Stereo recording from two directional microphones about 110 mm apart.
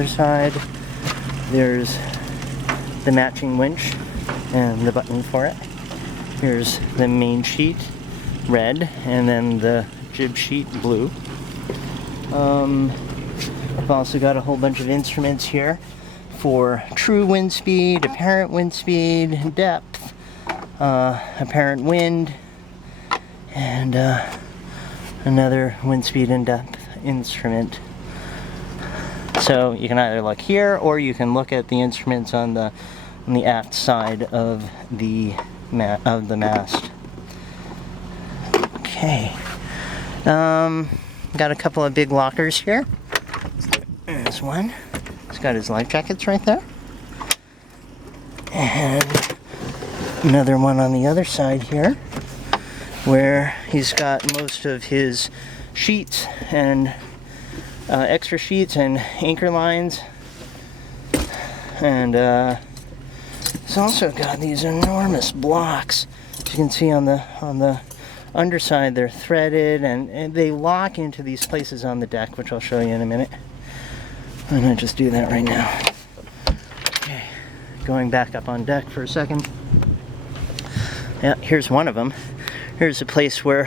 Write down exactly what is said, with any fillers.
Side, there's the matching winch and the button for it. Here's the main sheet, red, and then the jib sheet, blue. Um, I've also got a whole bunch of instruments here for true wind speed, apparent wind speed, depth, uh, apparent wind, and uh, another wind speed and depth instrument. So you can either look here, or you can look at the instruments on the on the aft side of the ma of the mast. Okay, um, got a couple of big lockers here. There's one. It's got his life jackets right there, and another one on the other side here, where he's got most of his sheets and Uh, extra sheets and anchor lines, and uh, it's also got these enormous blocks. As you can see on the on the underside, they're threaded, and, and they lock into these places on the deck, which I'll show you in a minute. I'm gonna just do that right now. Okay, going back up on deck for a second. Yeah, here's one of them. Here's a place where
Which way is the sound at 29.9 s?
10° left (ahead or behind).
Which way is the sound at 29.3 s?
5° left (ahead or behind).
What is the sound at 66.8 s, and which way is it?
Speech, 45° left (ahead or behind).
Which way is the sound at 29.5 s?
30° left (ahead or behind).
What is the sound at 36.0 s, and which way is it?
Speech, 40° left (ahead or behind).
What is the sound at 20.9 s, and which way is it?
Speech, 45° left (ahead or behind).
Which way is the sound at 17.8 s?
50° left (ahead or behind).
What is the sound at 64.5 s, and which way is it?
Speech, 10° left (ahead or behind).